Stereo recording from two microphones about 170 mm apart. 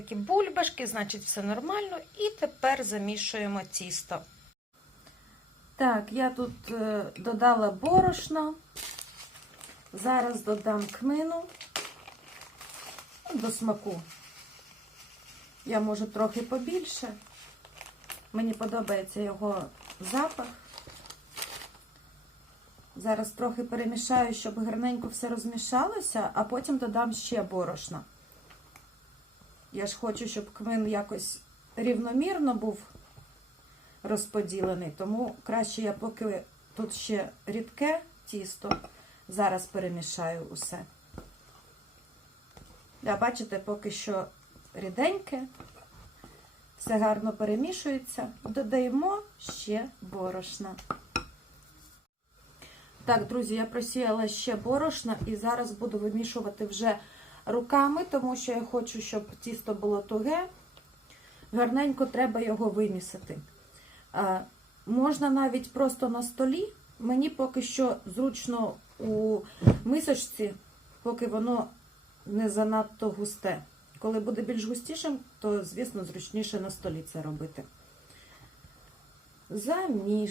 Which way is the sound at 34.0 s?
15° right (ahead or behind).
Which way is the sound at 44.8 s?
10° right (ahead or behind).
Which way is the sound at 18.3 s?
5° right (ahead or behind).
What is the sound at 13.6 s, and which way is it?
A woman's voice, 15° right (ahead or behind).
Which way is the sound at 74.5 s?
15° right (ahead or behind).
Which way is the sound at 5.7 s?
10° right (ahead or behind).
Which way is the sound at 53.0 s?
10° right (ahead or behind).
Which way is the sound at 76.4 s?
15° right (ahead or behind).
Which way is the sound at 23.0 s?
10° right (ahead or behind).